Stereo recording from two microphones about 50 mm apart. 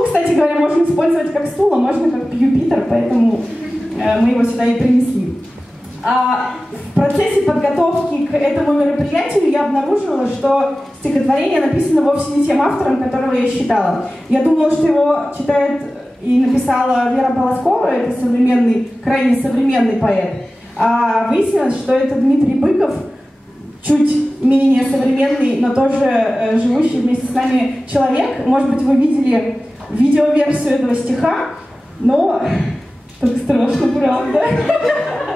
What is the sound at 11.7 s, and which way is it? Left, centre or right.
A woman's voice, right.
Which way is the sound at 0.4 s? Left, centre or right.
Centre.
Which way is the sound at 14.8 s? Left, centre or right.
Centre.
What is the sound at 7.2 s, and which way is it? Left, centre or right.
Speech, centre.